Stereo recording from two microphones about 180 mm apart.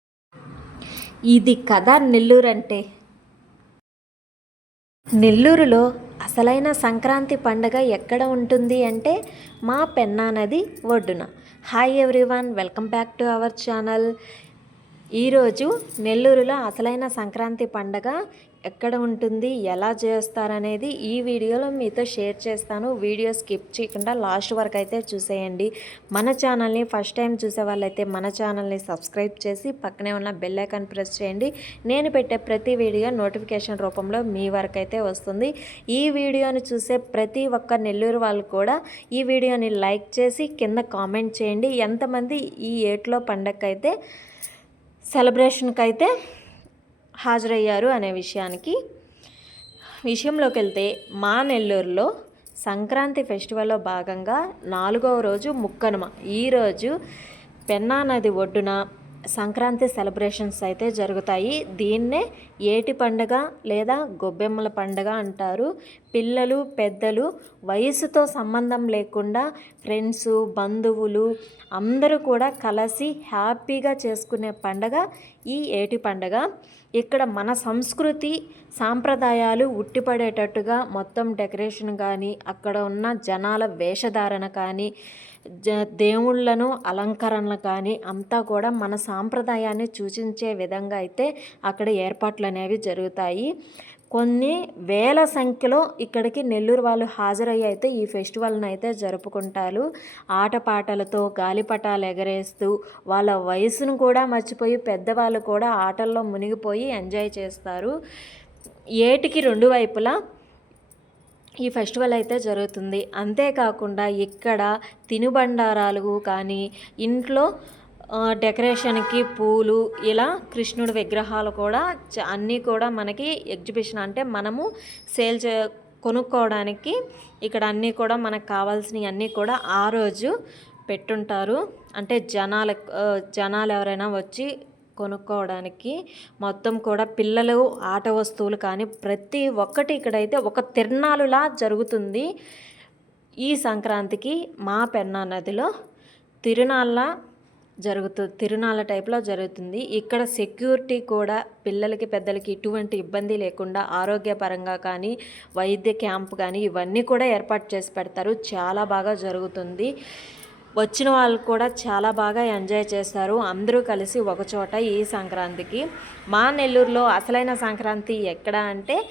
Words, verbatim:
ఇది కదా నెల్లూరు అంటే. నెల్లూరులో అసలైన సంక్రాంతి పండుగ ఎక్కడ ఉంటుంది అంటే మా పెన్నా నది ఒడ్డున. Hi everyone, welcome back to our channel. ఈరోజు నెల్లూరులో అసలైన సంక్రాంతి పండుగ ఎక్కడ ఉంటుంది, ఎలా చేస్తారనేది ఈ వీడియోలో మీతో షేర్ చేస్తాను. వీడియో స్కిప్ చేయకుండా లాస్ట్ వరకు అయితే చూసేయండి. మన ఛానల్ని ఫస్ట్ టైం చూసే వాళ్ళైతే మన ఛానల్ని సబ్స్క్రైబ్ చేసి పక్కనే ఉన్న బెల్ ఐకాన్ ప్రెస్ చేయండి. నేను పెట్టే ప్రతి వీడియో నోటిఫికేషన్ రూపంలో మీ వరకు అయితే వస్తుంది. ఈ వీడియోని చూసే ప్రతి ఒక్క నెల్లూరు వాళ్ళు కూడా ఈ వీడియోని లైక్ చేసి కింద కామెంట్ చేయండి. ఎంతమంది ఈ ఏట్లో పండగకి అయితే సెలబ్రేషన్కి అయితే హాజరయ్యారు అనే విషయానికి విషయంలోకి వెళ్తే, మా నెల్లూరులో సంక్రాంతి ఫెస్టివల్లో భాగంగా నాలుగవ రోజు ముక్కనుమ. ఈరోజు పెన్నా నది ఒడ్డున సంక్రాంతి సెలబ్రేషన్స్ అయితే జరుగుతాయి. దీన్నే ఏటి పండుగ లేదా గొబ్బెమ్మల పండుగ అంటారు. పిల్లలు పెద్దలు వయసుతో సంబంధం లేకుండా ఫ్రెండ్స్ బంధువులు అందరూ కూడా కలిసి హ్యాపీగా చేసుకునే పండుగ ఈ ఏటి పండుగ. ఇక్కడ మన సంస్కృతి సాంప్రదాయాలు ఉట్టిపడేటట్టుగా మొత్తం డెకరేషన్ కానీ, అక్కడ ఉన్న జనాల వేషధారణ కానీ, జ దేవుళ్లను అలంకరణలు కానీ అంతా కూడా మన సాంప్రదాయాన్ని సూచించే విధంగా అయితే అక్కడ ఏర్పాట్లు అనేవి జరుగుతాయి. కొన్ని వేల సంఖ్యలో ఇక్కడికి నెల్లూరు వాళ్ళు హాజరయ్యి అయితే ఈ ఫెస్టివల్ని అయితే జరుపుకుంటారు. ఆటపాటలతో గాలిపటాలు ఎగరేస్తూ వాళ్ళ వయసును కూడా మర్చిపోయి పెద్దవాళ్ళు కూడా ఆటల్లో మునిగిపోయి ఎంజాయ్ చేస్తారు. ఏటికి రెండు వైపులా ఈ ఫెస్టివల్ అయితే జరుగుతుంది. అంతేకాకుండా ఇక్కడ తినుబండారాలు కానీ, ఇంట్లో డెకరేషన్కి పూలు, ఇలా కృష్ణుడి విగ్రహాలు కూడా అన్నీ కూడా మనకి ఎగ్జిబిషన్ అంటే మనము సేల్ చే కొనుక్కోవడానికి ఇక్కడ అన్నీ కూడా మనకు కావాల్సినవి అన్నీ కూడా ఆ రోజు పెట్టుంటారు. అంటే జనాలు జనాలు ఎవరైనా వచ్చి కొనుక్కోవడానికి మొత్తం కూడా పిల్లలు ఆట వస్తువులు కానీ ప్రతి ఒక్కటి ఇక్కడైతే ఒక తిరునాలులా జరుగుతుంది. ఈ సంక్రాంతికి మా పెన్నా నదిలో తిరునాళ్ళ జరుగుతుంది తిరునాళ్ళ టైప్లో జరుగుతుంది. ఇక్కడ సెక్యూరిటీ కూడా పిల్లలకి పెద్దలకి ఎటువంటి ఇబ్బంది లేకుండా ఆరోగ్యపరంగా కానీ, వైద్య క్యాంప్ కానీ ఇవన్నీ కూడా ఏర్పాటు చేసి పెడతారు. చాలా బాగా జరుగుతుంది. వచ్చిన వాళ్ళు కూడా చాలా బాగా ఎంజాయ్ చేస్తారు. అందరూ కలిసి ఒకచోట ఈ సంక్రాంతికి. మా నెల్లూరులో అసలైన సంక్రాంతి ఎక్కడ అంటే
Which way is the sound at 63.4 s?
10° left (ahead or behind).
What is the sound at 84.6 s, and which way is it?
A woman's voice, 5° left (ahead or behind).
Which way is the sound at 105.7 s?
10° left (ahead or behind).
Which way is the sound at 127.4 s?
Centre (ahead or behind).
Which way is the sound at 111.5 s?
Centre (ahead or behind).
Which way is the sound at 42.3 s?
15° left (ahead or behind).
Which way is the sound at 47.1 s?
Centre (ahead or behind).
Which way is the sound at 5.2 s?
10° right (ahead or behind).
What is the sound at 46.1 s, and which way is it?
A woman's voice, 15° left (ahead or behind).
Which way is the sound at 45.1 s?
5° left (ahead or behind).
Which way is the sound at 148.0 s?
5° left (ahead or behind).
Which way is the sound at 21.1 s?
5° left (ahead or behind).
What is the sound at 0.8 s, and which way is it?
A woman's voice, 20° right (ahead or behind).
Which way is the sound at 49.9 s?
Centre (ahead or behind).